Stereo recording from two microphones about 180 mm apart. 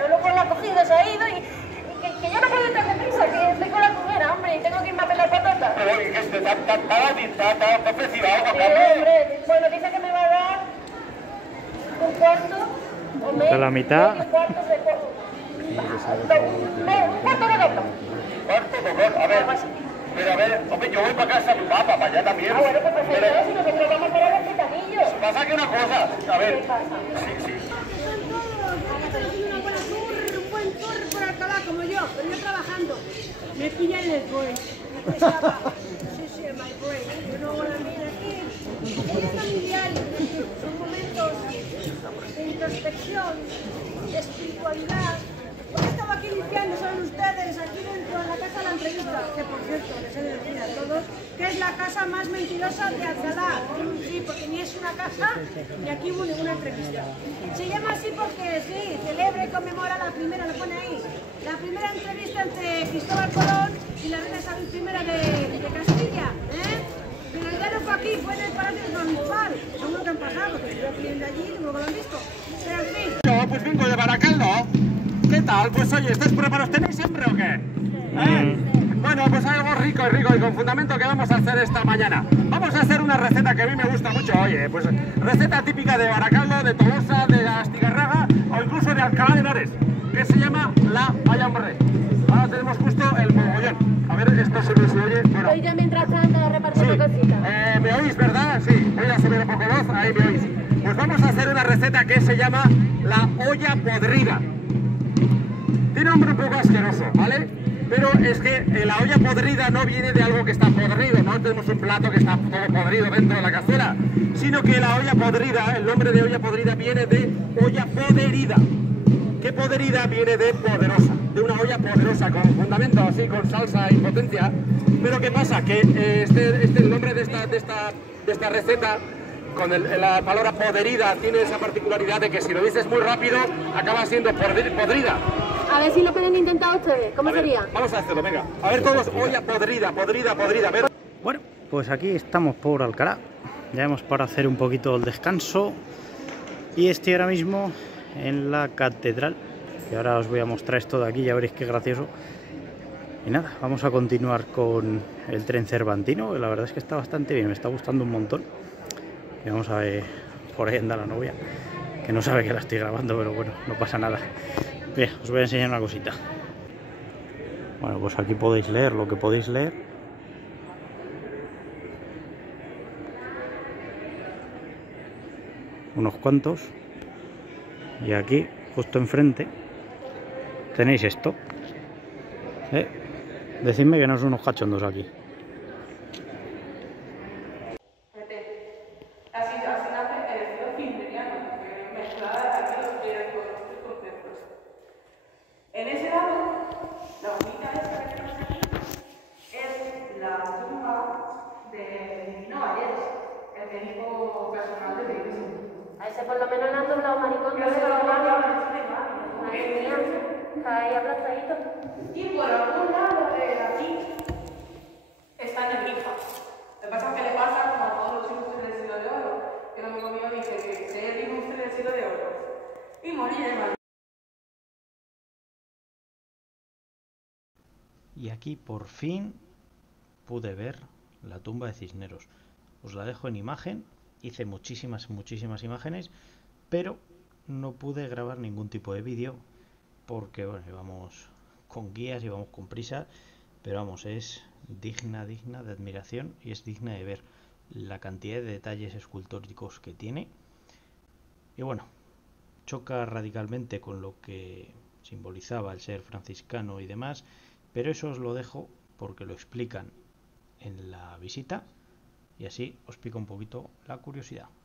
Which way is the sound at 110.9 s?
15° right (ahead or behind).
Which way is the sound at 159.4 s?
5° right (ahead or behind).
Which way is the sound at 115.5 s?
Centre (ahead or behind).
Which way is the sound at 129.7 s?
10° right (ahead or behind).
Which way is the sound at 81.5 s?
15° right (ahead or behind).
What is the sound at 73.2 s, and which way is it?
Music, 5° right (ahead or behind).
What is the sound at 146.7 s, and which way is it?
Speech, 5° left (ahead or behind).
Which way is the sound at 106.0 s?
15° right (ahead or behind).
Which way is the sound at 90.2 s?
10° right (ahead or behind).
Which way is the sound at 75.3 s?
Centre (ahead or behind).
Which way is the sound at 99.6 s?
15° right (ahead or behind).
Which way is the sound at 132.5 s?
5° right (ahead or behind).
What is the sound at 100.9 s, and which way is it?
Music, 10° right (ahead or behind).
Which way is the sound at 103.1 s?
10° right (ahead or behind).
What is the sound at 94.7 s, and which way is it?
Music, 15° right (ahead or behind).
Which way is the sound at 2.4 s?
10° right (ahead or behind).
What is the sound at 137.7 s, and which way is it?
Speech, 10° right (ahead or behind).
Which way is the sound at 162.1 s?
5° right (ahead or behind).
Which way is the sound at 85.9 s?
15° right (ahead or behind).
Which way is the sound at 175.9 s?
20° right (ahead or behind).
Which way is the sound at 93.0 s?
5° right (ahead or behind).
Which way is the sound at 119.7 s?
5° right (ahead or behind).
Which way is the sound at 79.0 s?
Centre (ahead or behind).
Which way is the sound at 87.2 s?
10° right (ahead or behind).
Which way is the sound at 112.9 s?
15° right (ahead or behind).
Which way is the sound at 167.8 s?
25° right (ahead or behind).